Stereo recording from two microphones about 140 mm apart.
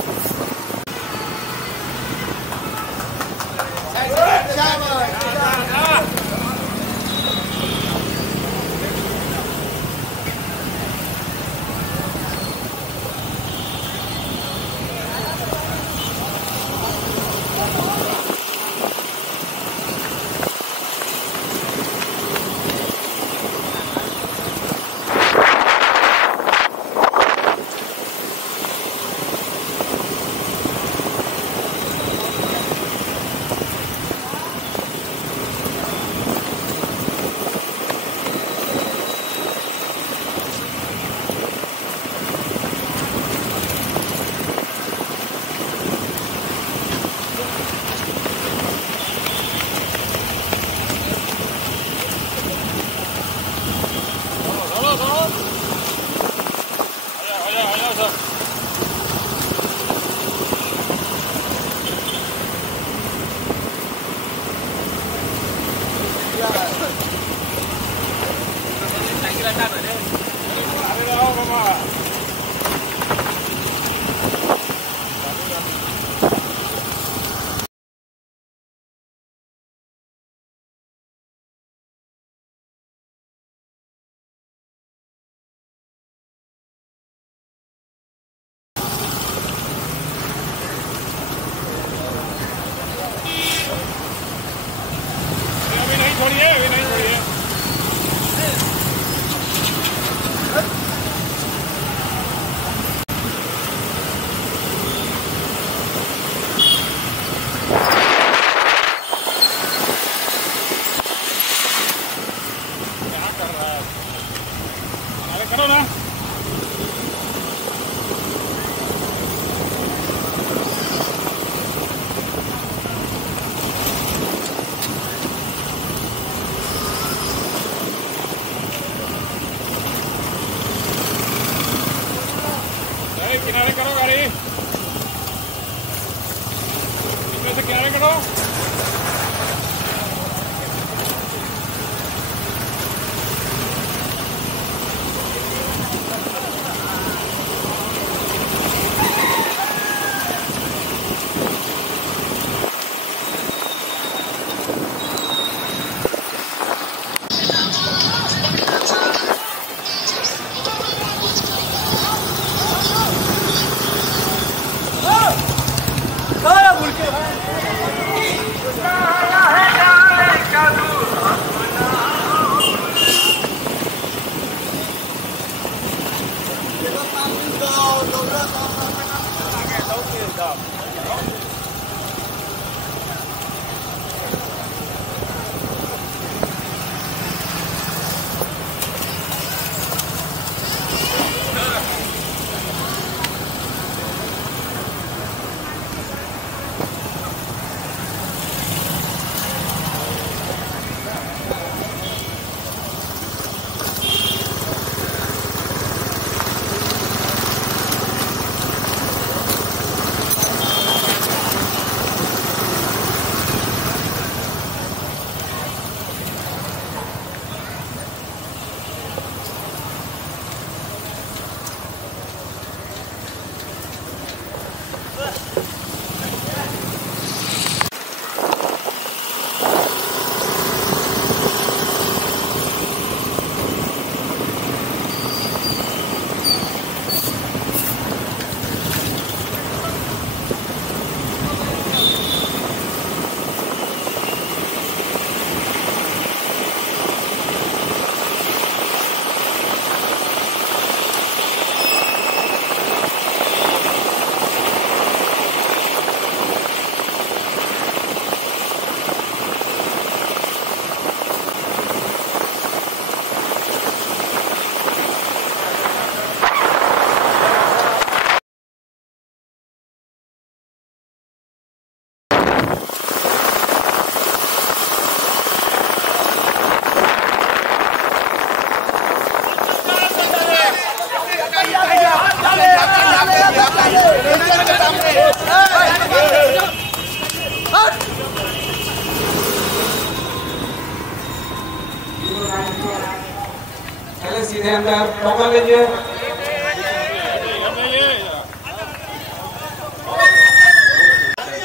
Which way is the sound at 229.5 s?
40° left (ahead or behind).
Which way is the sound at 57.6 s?
50° left (ahead or behind).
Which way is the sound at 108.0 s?
15° left (ahead or behind).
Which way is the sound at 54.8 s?
45° left (ahead or behind).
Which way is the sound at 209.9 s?
25° left (ahead or behind).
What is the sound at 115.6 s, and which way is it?
Vehicle, 50° left (ahead or behind).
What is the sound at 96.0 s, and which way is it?
Vehicle, 50° left (ahead or behind).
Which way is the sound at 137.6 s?
50° left (ahead or behind).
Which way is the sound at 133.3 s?
50° left (ahead or behind).